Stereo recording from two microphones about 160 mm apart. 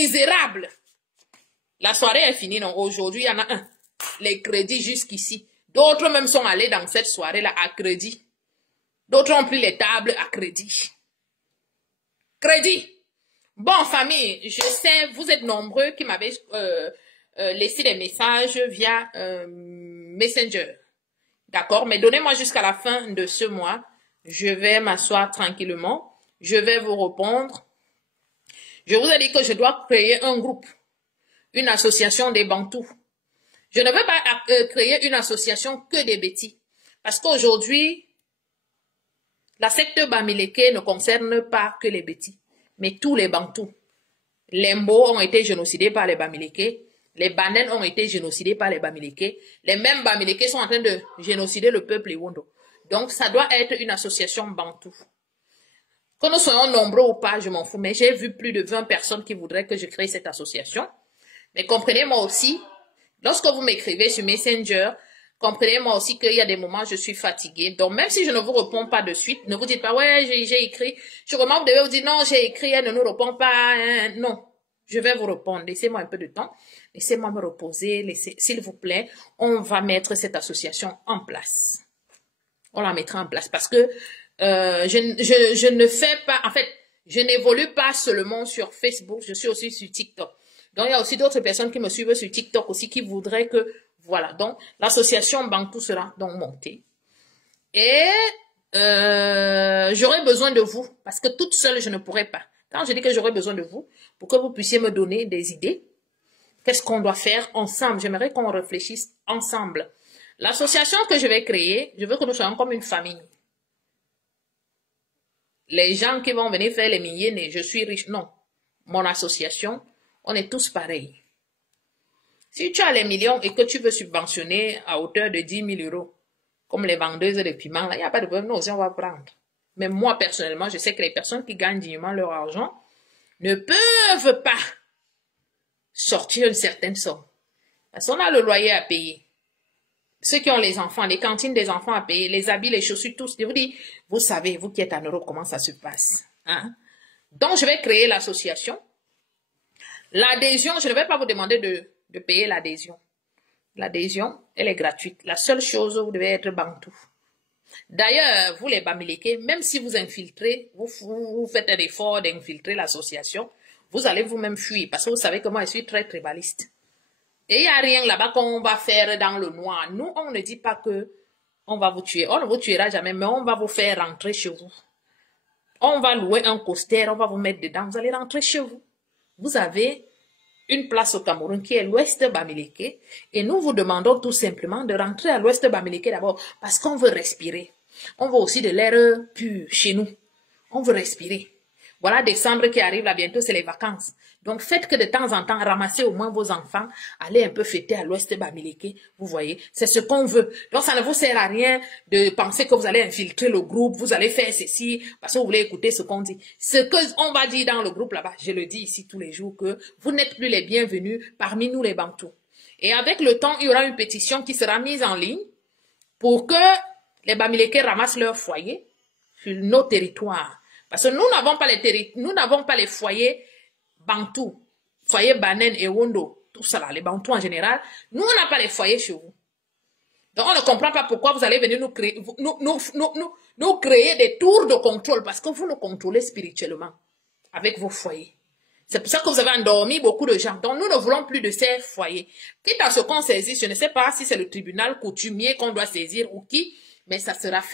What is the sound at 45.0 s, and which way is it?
Speech, 15° right (ahead or behind).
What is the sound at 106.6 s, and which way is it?
Speech, 15° right (ahead or behind).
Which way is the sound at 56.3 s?
20° right (ahead or behind).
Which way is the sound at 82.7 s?
15° right (ahead or behind).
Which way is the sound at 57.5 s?
10° left (ahead or behind).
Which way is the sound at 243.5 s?
10° right (ahead or behind).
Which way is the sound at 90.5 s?
20° right (ahead or behind).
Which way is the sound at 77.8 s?
50° left (ahead or behind).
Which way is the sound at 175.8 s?
10° right (ahead or behind).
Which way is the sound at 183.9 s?
10° right (ahead or behind).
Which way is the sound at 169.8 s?
15° right (ahead or behind).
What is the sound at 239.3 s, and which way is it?
Speech, 10° right (ahead or behind).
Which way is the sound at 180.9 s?
55° left (ahead or behind).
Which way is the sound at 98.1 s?
10° right (ahead or behind).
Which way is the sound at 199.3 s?
15° right (ahead or behind).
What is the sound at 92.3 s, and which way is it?
Speech, 50° left (ahead or behind).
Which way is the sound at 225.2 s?
15° right (ahead or behind).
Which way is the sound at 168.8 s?
50° left (ahead or behind).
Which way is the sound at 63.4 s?
20° right (ahead or behind).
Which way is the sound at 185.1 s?
10° right (ahead or behind).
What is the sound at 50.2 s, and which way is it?
Speech, 15° right (ahead or behind).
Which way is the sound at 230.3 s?
15° right (ahead or behind).